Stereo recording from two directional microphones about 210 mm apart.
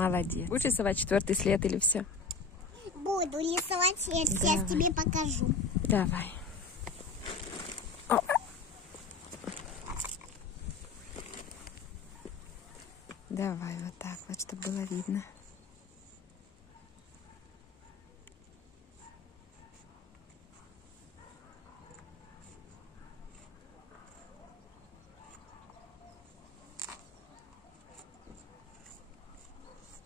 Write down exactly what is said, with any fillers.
Молодец. Будешь рисовать четвертый след или все? Буду рисовать след. Давай. Сейчас тебе покажу. Давай. О. Давай вот так вот, чтобы было видно.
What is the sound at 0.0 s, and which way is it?
Speech, 10° left (ahead or behind).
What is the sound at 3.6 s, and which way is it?
A child's voice, 30° right (ahead or behind).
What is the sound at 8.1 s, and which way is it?
Fowl, 10° left (ahead or behind).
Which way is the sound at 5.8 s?
10° left (ahead or behind).